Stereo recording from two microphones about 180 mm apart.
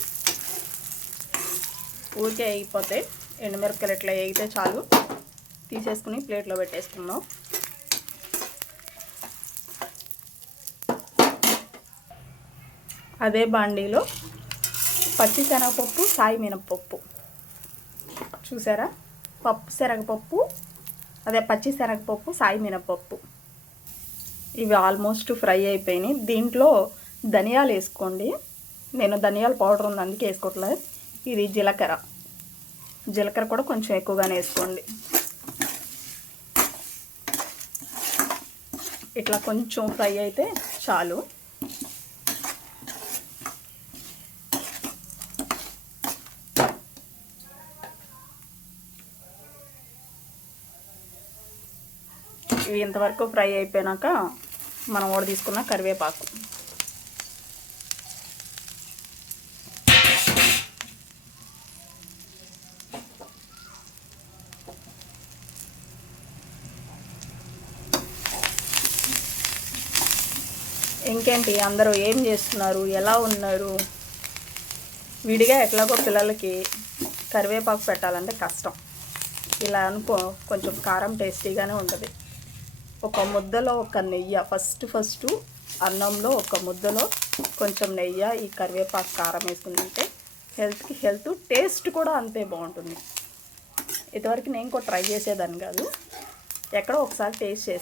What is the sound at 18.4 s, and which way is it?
Speech, 10° left (ahead or behind).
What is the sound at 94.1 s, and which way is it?
Speech, 5° right (ahead or behind).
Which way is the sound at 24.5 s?
10° left (ahead or behind).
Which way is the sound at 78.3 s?
10° left (ahead or behind).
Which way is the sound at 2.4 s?
5° right (ahead or behind).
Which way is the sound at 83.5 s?
15° left (ahead or behind).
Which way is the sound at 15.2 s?
5° left (ahead or behind).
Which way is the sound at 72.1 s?
10° right (ahead or behind).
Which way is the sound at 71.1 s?
10° left (ahead or behind).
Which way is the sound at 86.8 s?
5° left (ahead or behind).